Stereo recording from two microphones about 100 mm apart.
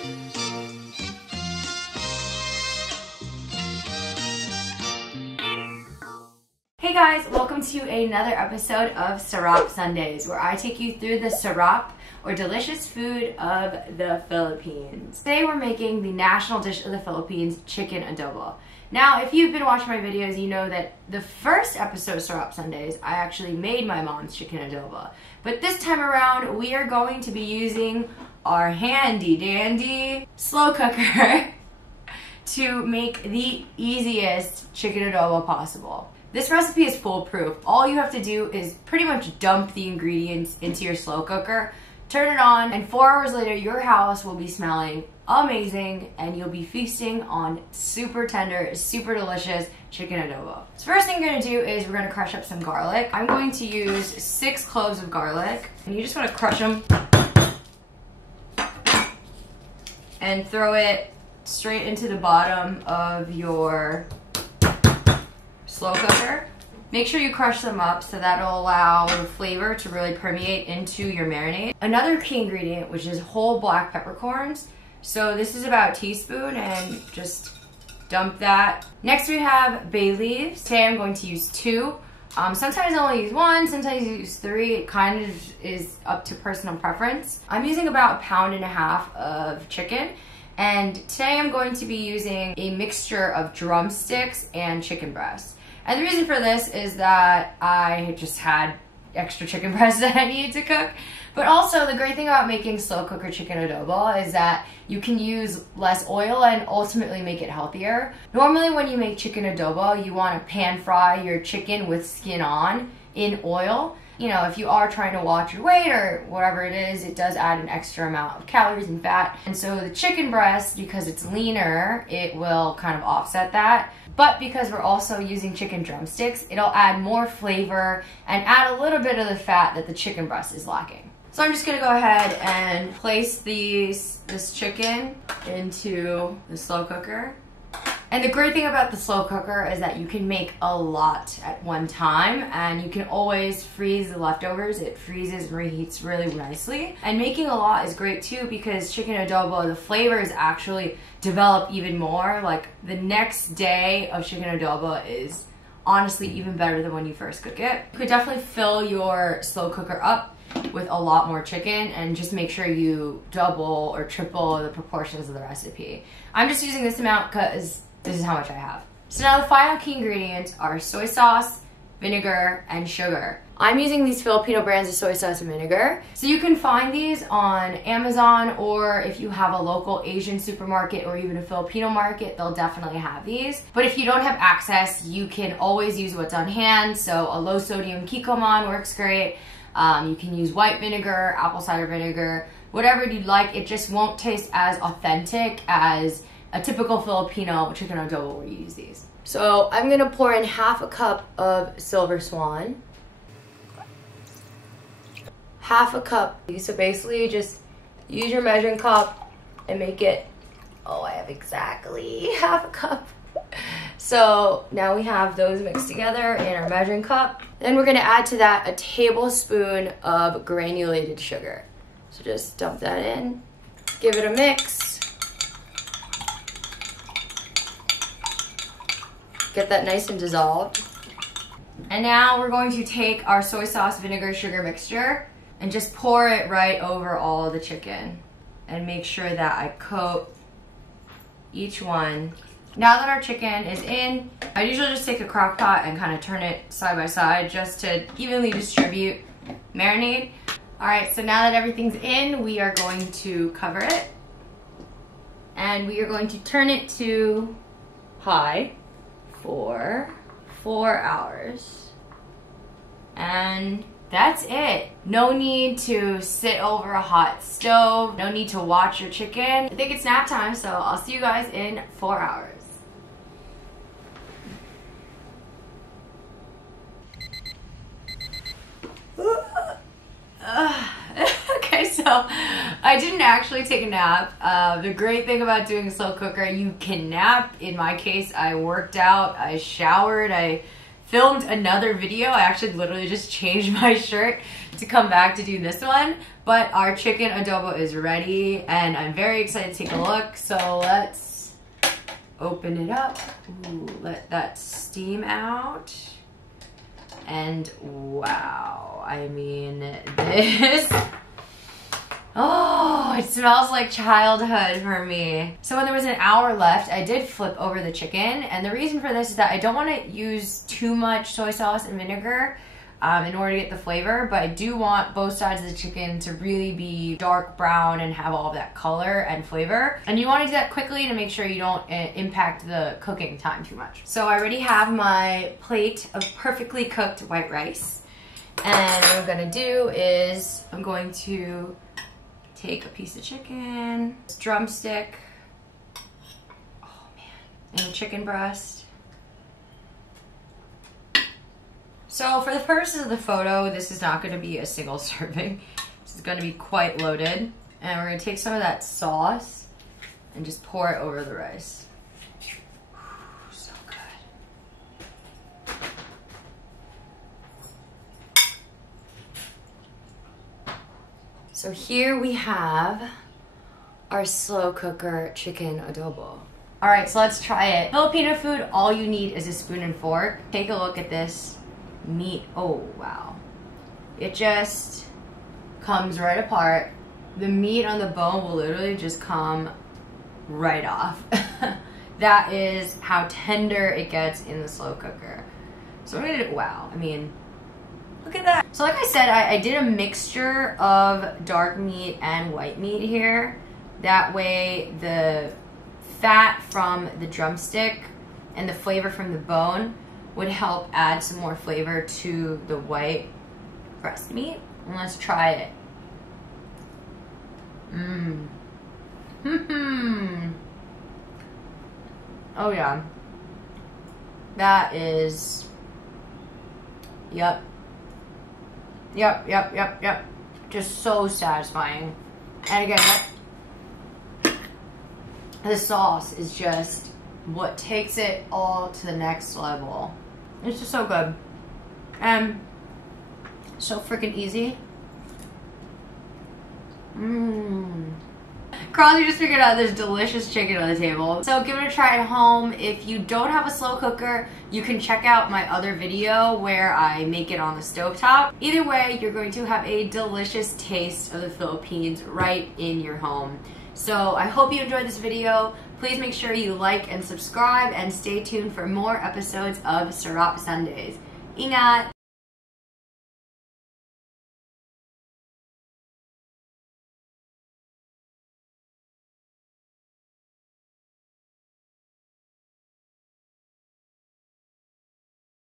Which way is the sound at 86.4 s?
Centre (ahead or behind).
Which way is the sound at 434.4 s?
20° right (ahead or behind).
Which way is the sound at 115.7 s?
10° right (ahead or behind).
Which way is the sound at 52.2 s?
5° right (ahead or behind).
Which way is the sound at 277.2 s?
Centre (ahead or behind).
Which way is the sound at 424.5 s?
10° right (ahead or behind).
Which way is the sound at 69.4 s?
10° right (ahead or behind).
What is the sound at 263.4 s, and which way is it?
Speech, 20° left (ahead or behind).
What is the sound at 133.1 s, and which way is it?
Speech, centre (ahead or behind).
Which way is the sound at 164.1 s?
15° right (ahead or behind).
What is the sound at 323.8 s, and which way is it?
Speech, 10° right (ahead or behind).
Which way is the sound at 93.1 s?
15° right (ahead or behind).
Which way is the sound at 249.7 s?
5° right (ahead or behind).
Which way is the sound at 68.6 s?
15° right (ahead or behind).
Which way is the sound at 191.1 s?
15° right (ahead or behind).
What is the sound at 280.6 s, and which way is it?
Gasp, centre (ahead or behind).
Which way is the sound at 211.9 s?
5° right (ahead or behind).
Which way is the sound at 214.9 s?
15° left (ahead or behind).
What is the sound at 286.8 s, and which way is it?
A woman's voice, 10° right (ahead or behind).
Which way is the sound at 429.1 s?
5° right (ahead or behind).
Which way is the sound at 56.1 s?
15° right (ahead or behind).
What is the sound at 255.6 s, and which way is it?
A woman's voice, 15° right (ahead or behind).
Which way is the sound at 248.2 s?
15° right (ahead or behind).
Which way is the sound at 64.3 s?
10° right (ahead or behind).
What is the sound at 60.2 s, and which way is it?
Speech, 15° right (ahead or behind).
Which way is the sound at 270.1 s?
15° right (ahead or behind).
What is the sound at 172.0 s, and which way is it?
A woman's voice, 5° right (ahead or behind).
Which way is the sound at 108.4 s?
15° right (ahead or behind).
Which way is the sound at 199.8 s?
10° right (ahead or behind).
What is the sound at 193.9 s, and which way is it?
A woman's voice, 15° right (ahead or behind).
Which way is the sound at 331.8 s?
5° right (ahead or behind).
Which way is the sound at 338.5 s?
15° right (ahead or behind).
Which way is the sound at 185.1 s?
10° right (ahead or behind).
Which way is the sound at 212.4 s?
15° right (ahead or behind).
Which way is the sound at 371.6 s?
10° right (ahead or behind).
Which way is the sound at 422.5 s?
10° right (ahead or behind).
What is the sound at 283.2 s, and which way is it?
A woman's voice, 15° right (ahead or behind).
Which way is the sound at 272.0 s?
15° right (ahead or behind).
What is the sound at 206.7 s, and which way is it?
A woman's voice, 15° right (ahead or behind).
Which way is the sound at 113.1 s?
10° right (ahead or behind).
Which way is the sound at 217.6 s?
Centre (ahead or behind).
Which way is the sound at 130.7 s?
5° right (ahead or behind).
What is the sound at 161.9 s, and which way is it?
A woman's voice, 15° right (ahead or behind).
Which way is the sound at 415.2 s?
15° right (ahead or behind).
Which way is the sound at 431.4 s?
15° right (ahead or behind).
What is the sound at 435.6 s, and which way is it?
A woman's voice, 15° left (ahead or behind).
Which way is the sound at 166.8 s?
15° right (ahead or behind).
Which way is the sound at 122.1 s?
5° right (ahead or behind).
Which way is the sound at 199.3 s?
10° right (ahead or behind).